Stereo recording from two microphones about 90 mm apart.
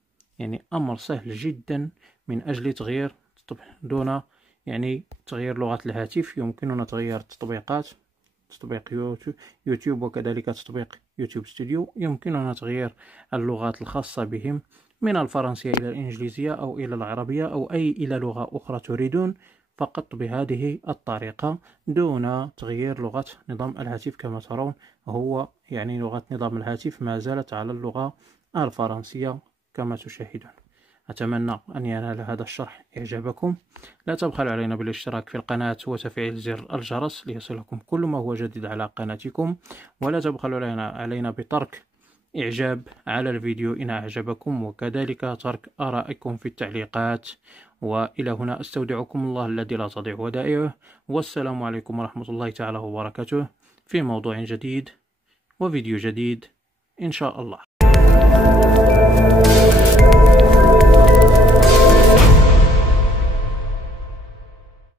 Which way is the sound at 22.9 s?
35° right (ahead or behind).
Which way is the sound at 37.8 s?
15° right (ahead or behind).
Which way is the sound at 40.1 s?
Centre (ahead or behind).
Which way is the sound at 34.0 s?
10° right (ahead or behind).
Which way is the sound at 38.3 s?
25° right (ahead or behind).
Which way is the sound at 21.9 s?
45° right (ahead or behind).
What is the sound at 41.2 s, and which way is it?
Speech, 15° right (ahead or behind).